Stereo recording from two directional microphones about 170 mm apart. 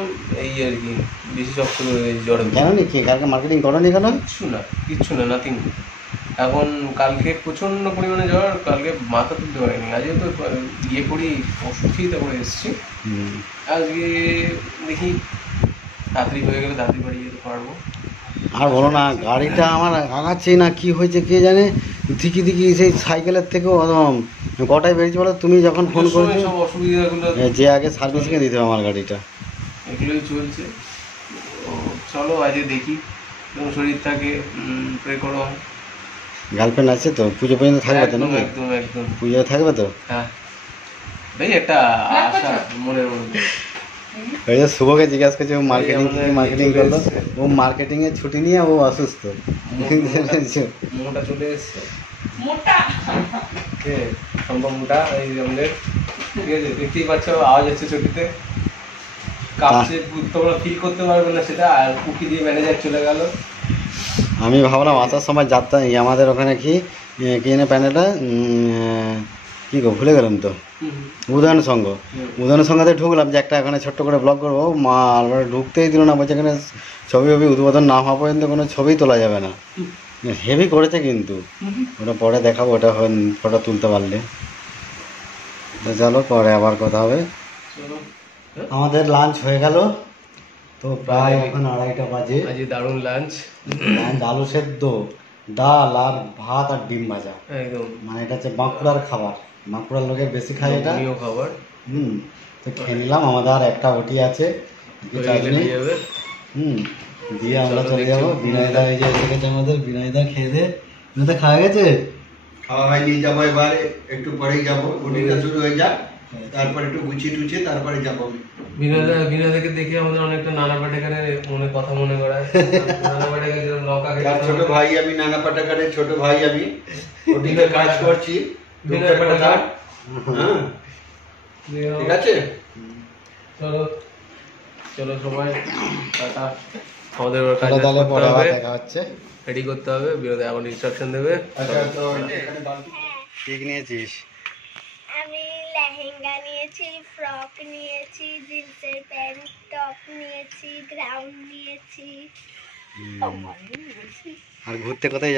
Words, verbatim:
এই আর কি বেশি শক্ত জ্বরে জানো কি কালকে মার্কেটিং করোনি কেন? কিচ্ছু না কিচ্ছু না নাথিং। এখন কালকে প্রচণ্ড পরিমাণে জ্বর, কালকে মাথা তুলতে পারিনি। আজকে তো ইয়ে করি ওষুধই তারপরে এসেছি। আজকে দেখি তাড়াতাড়ি হয়ে গেলে তাড়াতাড়ি বাড়ি যেতে পারবো। আর বলো না, গাড়িটা আমার আগাচ্ছেই না, কি হয়েছে কে জানে। দিকি দিকি সেই সাইকেলের থেকেও কটায় বেরিয়েছি বলো তুমি যখন ফোন করেছো? সব অসুবিধাগুলো যে আগে সার্ভিসিংয়ে দিতে হবে আমার গাড়িটা, এগুলোই চলছে। চলো আজকে দেখি, শরীরটাকে প্রে করো। গার্লফ্রেন্ড আছে তো? পুজো পর্যন্ত থাকবে তো? একদম একদম পুজো থাকবে তো? হ্যাঁ ভাই একটা আশা মনের মধ্যে। ওই যে শুভকে জিজ্ঞাসা করছে ও মার্কেটিং মার্কেটিং করলো, ও মার্কেটিং এর ছুটি নিয়ে ও অসুস্থ। মোটা চলে এসছে, মোটা কে সম্ভব মোটা এই আমাদের ঠিক আছে, দেখতেই পাচ্ছ আওয়াজ হচ্ছে ছুটিতে কাছে, তোমরা ফিল করতে পারবে না সেটা। আর কুকি দিয়ে ম্যানেজার চলে গেল। আমি ভাবলাম আসার সময় যাত্রা আমাদের ওখানে কি কি না প্যানেলটা কী গো ভুলে গেলাম তো, উদয়ন সংঘ। উদয়ন সংঘতে ঢুকলাম যে একটা এখানে ছোট্ট করে ব্লগ করবো, মা ঢুকতেই দিল না, বলছে এখানে ছবি ছবি উদ্বোধন না হওয়া পর্যন্ত কোনো ছবি তোলা যাবে না। হেভি করেছে কিন্তু, ওটা পরে দেখাবো, ওটা ফটো তুলতে পারলে। চলো পরে আবার কথা হবে। আমাদের লাঞ্চ হয়ে গেল তো প্রায় এখন আড়াইটা বাজে। আজকে দারুণ লাঞ্চ, আলু সেদ্ধ, ডাল আর ভাত আর ডিম ভাজা। একদম মানে এটা হচ্ছে বাঁকুড়ার খাবার, বাঁকুড়ার লোকের বেশি খায় এটা খাবার। হুম তো খেয়ে নিলাম। আমাদের আর একটা ওটি আছে, হুম দিয়ে আমরা চলে যাবো। বিনয়দা এই যে এসে গেছে আমাদের, বিনয়দা খেয়ে দে। বিনয়দা খাওয়া গেছে? খাওয়া হয়নি, যাবো এবার একটু পরেই যাবো, ওটিটা শুরু হয়ে যাক, তারপর একটু গুছিয়ে টুছিয়ে তারপরে যাবো। বিনয়দা বিনয়দাকে দেখে আমাদের অনেকটা নানা পাটেকারের মনে কথা মনে করায়। নানা পাটেকার যেরকম লঙ্কা খেয়ে, ছোট ভাই আমি, নানা পাটেকারের ছোট ভাই আমি, ওটিতে কাজ করছি। বিনয় পাটেকার ঠিক আছে। চলো চলো সবাই টাটা। আমাদের কাজ দেখা হচ্ছে, রেডি করতে হবে। বিনয় এখন ইনস্ট্রাকশন দেবে। ঠিক নিয়েছিস? আমি লেহেঙ্গা নিয়েছি, ফ্রক নিয়েছি, জিন্সের প্যান্ট টপ নিয়েছি, গ্রাউন্ড নিয়েছি। আর ঘুরতে কোথায়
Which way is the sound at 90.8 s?
15° left (ahead or behind).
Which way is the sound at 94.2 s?
20° left (ahead or behind).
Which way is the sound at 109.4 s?
35° left (ahead or behind).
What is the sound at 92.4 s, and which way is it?
Speech, 20° left (ahead or behind).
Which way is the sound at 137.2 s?
10° right (ahead or behind).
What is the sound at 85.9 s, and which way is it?
Speech, 15° left (ahead or behind).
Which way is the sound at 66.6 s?
Centre (ahead or behind).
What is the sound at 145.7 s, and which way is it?
Child singing, 20° left (ahead or behind).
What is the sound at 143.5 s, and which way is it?
A man's voice, 5° left (ahead or behind).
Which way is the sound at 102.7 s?
20° left (ahead or behind).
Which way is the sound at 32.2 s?
Centre (ahead or behind).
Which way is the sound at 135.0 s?
Centre (ahead or behind).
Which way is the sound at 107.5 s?
20° left (ahead or behind).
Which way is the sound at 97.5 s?
5° right (ahead or behind).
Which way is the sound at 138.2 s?
30° left (ahead or behind).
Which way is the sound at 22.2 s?
5° left (ahead or behind).